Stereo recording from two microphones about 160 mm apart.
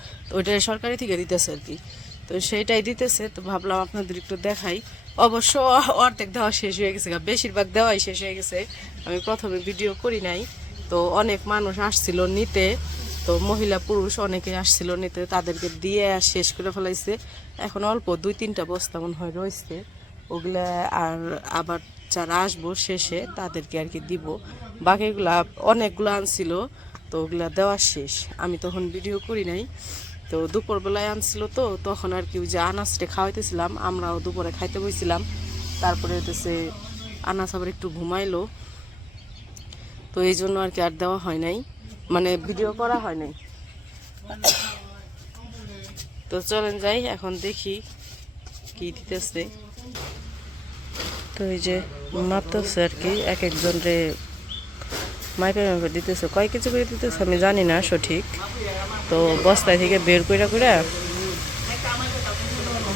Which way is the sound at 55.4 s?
10° right (ahead or behind).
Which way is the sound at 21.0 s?
5° right (ahead or behind).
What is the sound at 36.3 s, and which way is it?
Speech, 20° right (ahead or behind).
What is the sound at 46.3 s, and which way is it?
Speech, 10° right (ahead or behind).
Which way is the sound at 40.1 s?
10° right (ahead or behind).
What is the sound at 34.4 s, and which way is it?
Speech, 10° right (ahead or behind).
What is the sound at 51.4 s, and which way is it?
Speech, 15° right (ahead or behind).